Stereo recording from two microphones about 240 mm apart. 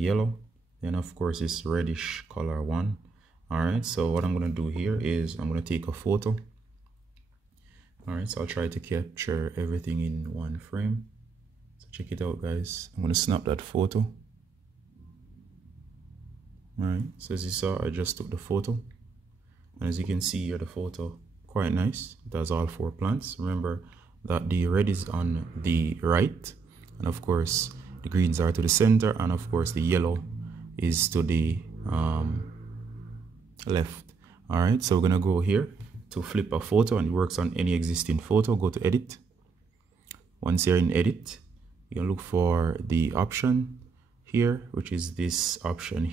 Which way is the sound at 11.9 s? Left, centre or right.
Centre.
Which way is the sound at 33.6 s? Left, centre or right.
Centre.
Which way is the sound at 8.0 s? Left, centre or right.
Centre.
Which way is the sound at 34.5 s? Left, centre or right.
Centre.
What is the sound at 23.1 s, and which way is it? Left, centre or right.
Speech, centre.